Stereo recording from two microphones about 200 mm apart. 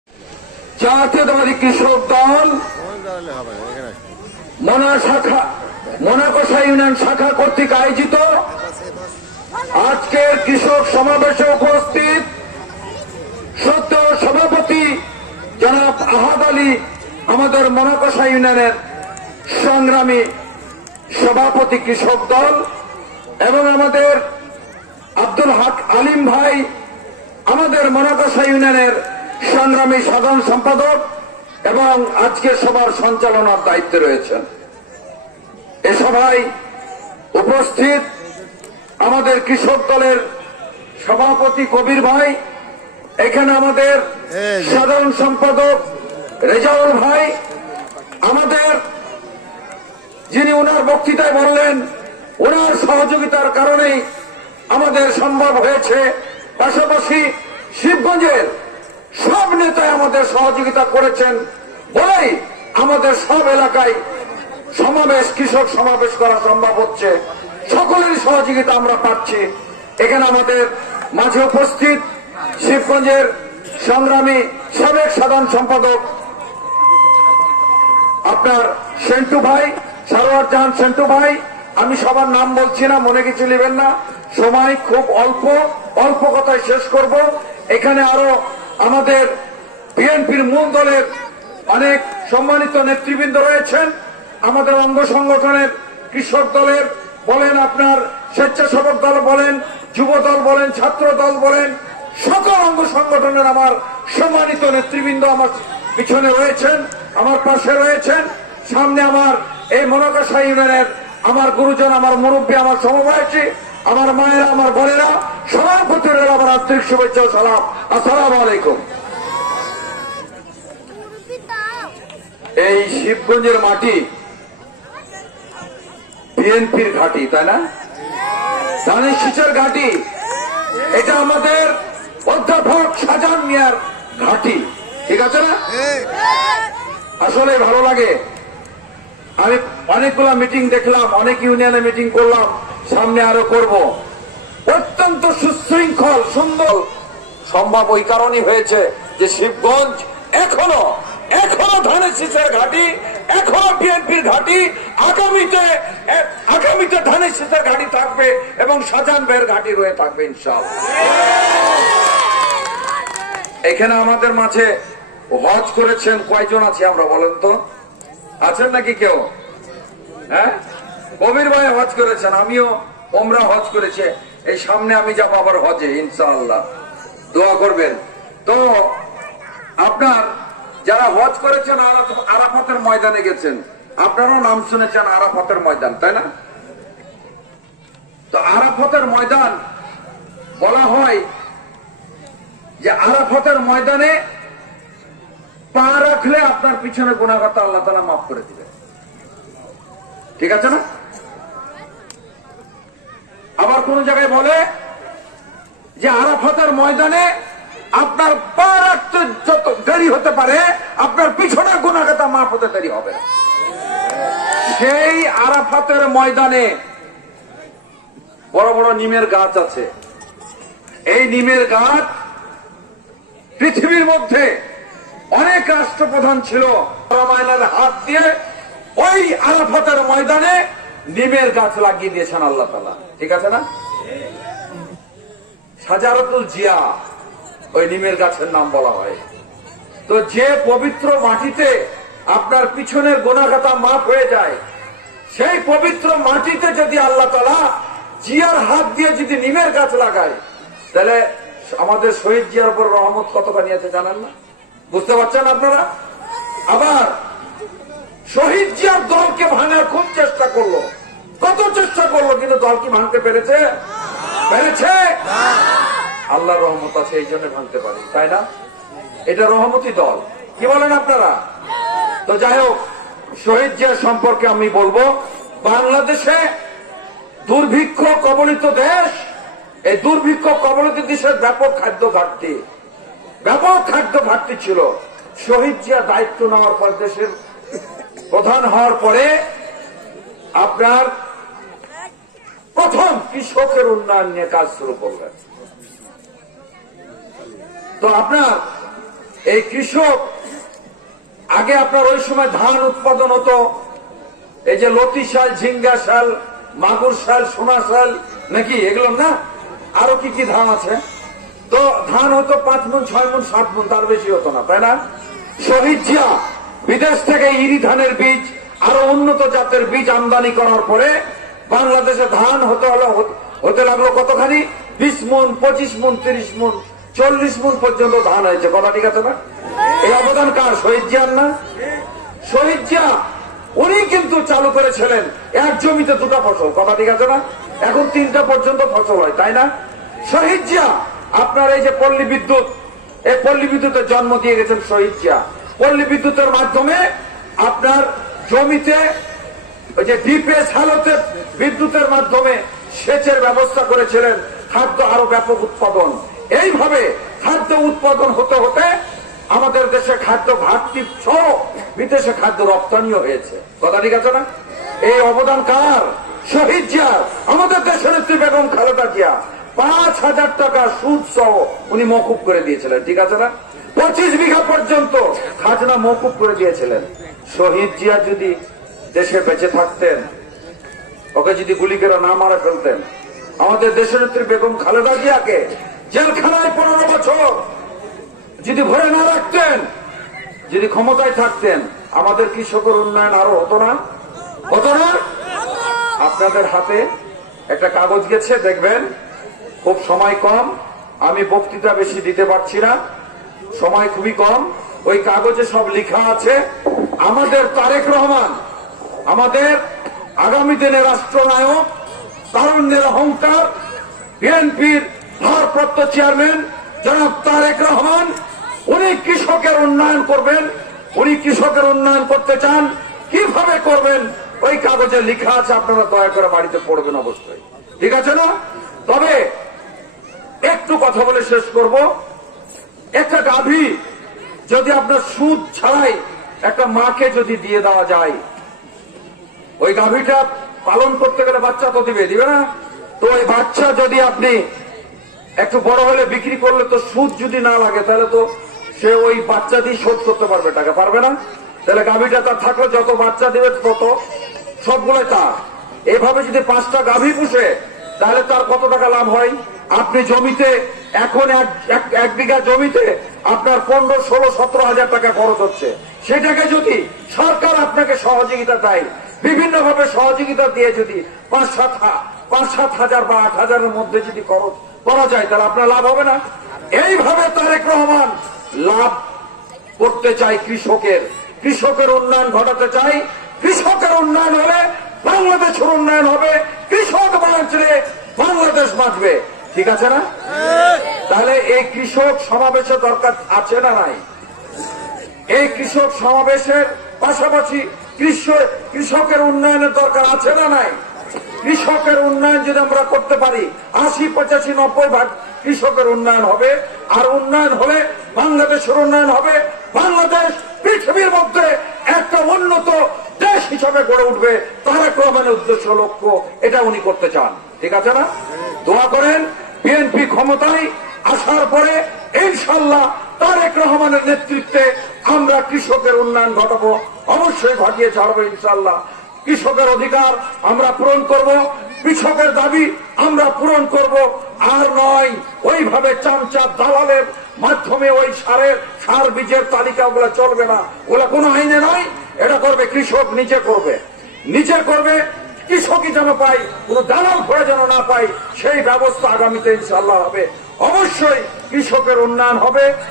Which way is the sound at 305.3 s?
45° right (ahead or behind).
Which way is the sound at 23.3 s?
50° right (ahead or behind).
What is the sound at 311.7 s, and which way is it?
A man's voice, 45° right (ahead or behind).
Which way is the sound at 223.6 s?
50° right (ahead or behind).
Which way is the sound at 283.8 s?
45° right (ahead or behind).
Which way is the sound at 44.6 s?
45° right (ahead or behind).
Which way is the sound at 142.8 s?
50° right (ahead or behind).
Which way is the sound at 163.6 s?
45° left (ahead or behind).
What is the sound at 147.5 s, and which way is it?
A man's voice, 25° left (ahead or behind).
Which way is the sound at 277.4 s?
45° right (ahead or behind).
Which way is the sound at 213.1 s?
50° right (ahead or behind).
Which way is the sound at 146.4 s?
50° right (ahead or behind).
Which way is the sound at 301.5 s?
45° right (ahead or behind).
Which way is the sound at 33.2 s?
50° right (ahead or behind).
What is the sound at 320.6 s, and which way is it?
A man's voice, 45° right (ahead or behind).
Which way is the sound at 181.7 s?
55° left (ahead or behind).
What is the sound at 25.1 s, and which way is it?
A man's voice, 50° right (ahead or behind).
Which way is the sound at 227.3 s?
45° right (ahead or behind).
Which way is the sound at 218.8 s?
25° right (ahead or behind).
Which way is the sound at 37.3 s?
50° right (ahead or behind).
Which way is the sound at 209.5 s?
15° right (ahead or behind).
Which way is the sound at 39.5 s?
45° right (ahead or behind).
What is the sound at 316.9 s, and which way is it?
A man's voice, 45° right (ahead or behind).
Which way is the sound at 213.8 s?
25° right (ahead or behind).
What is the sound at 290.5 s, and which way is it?
A man's voice, 45° right (ahead or behind).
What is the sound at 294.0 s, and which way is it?
A man's voice, 45° right (ahead or behind).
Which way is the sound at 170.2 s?
50° left (ahead or behind).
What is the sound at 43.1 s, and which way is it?
A man's voice, 50° right (ahead or behind).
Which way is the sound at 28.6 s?
50° right (ahead or behind).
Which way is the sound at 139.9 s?
50° right (ahead or behind).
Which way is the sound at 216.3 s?
25° right (ahead or behind).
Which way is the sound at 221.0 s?
40° right (ahead or behind).